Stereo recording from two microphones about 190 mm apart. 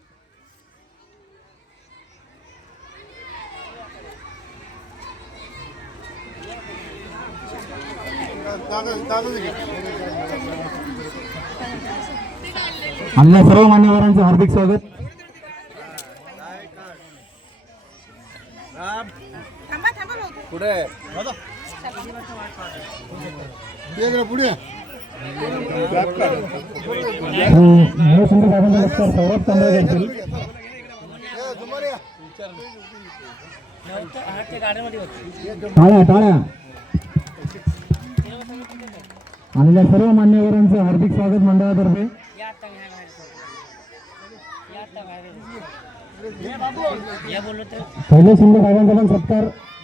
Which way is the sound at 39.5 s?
10° right (ahead or behind).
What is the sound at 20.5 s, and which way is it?
Speech, 25° right (ahead or behind).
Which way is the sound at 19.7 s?
60° right (ahead or behind).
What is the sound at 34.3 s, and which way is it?
Speech, 65° left (ahead or behind).